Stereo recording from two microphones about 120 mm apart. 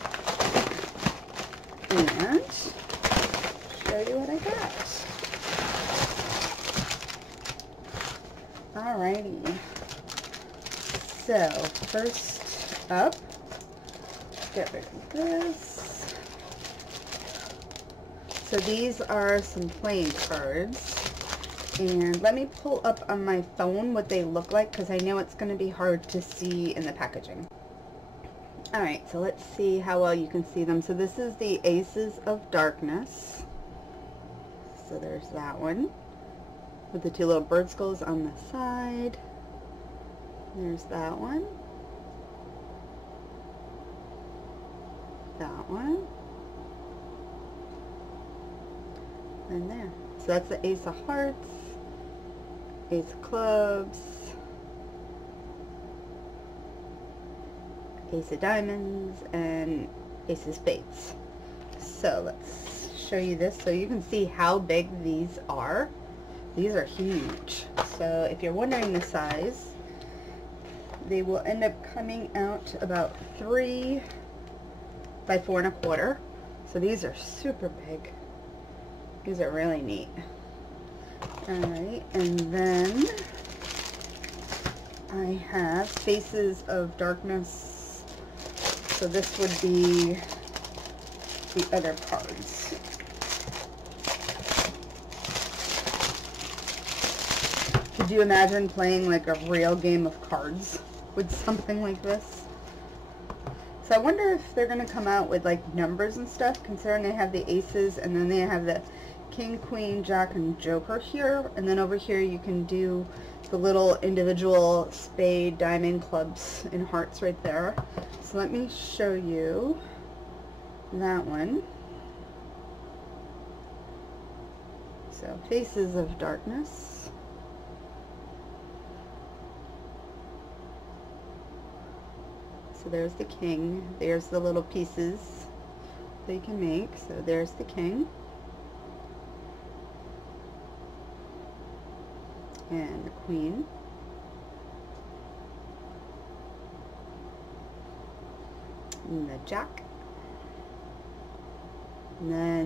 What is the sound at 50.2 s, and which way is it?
A woman's voice, 10° right (ahead or behind).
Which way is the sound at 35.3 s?
Centre (ahead or behind).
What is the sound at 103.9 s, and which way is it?
A woman's voice, 10° right (ahead or behind).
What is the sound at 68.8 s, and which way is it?
Speech, 10° left (ahead or behind).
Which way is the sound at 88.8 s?
15° right (ahead or behind).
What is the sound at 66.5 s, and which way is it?
Speech, 10° right (ahead or behind).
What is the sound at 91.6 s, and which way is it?
A woman's voice, 15° right (ahead or behind).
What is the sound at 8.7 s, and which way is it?
Speech, 10° right (ahead or behind).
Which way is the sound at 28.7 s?
5° right (ahead or behind).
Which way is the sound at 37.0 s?
10° right (ahead or behind).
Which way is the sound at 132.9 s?
5° right (ahead or behind).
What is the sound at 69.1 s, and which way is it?
Speech, 5° right (ahead or behind).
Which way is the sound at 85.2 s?
15° right (ahead or behind).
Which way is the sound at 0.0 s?
10° right (ahead or behind).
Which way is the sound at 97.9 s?
15° right (ahead or behind).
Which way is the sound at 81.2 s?
10° right (ahead or behind).